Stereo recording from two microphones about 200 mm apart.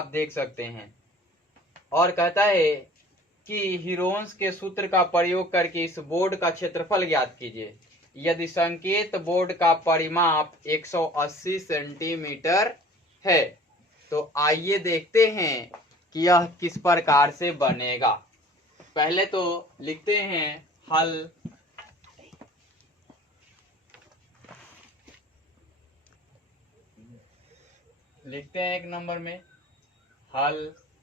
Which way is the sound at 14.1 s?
15° left (ahead or behind).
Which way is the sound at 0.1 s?
10° left (ahead or behind).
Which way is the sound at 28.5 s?
25° left (ahead or behind).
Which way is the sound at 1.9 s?
15° left (ahead or behind).